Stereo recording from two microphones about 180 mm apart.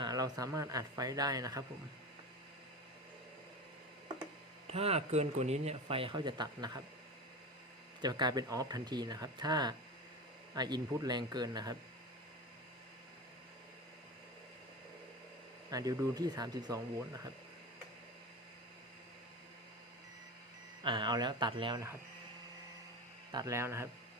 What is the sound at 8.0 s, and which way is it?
Speech, 25° right (ahead or behind).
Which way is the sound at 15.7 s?
20° right (ahead or behind).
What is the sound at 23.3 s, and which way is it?
Speech, 20° right (ahead or behind).